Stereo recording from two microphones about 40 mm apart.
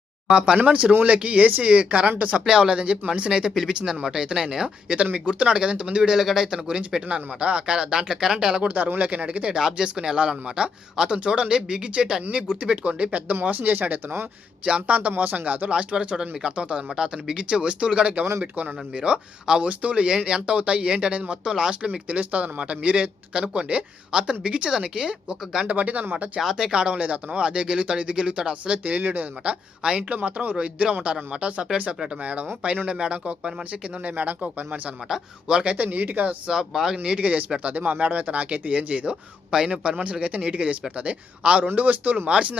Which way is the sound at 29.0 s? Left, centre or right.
Right.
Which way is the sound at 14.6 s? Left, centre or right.
Right.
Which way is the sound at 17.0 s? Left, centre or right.
Right.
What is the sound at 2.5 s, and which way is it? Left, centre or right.
Speech, right.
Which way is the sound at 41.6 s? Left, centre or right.
Right.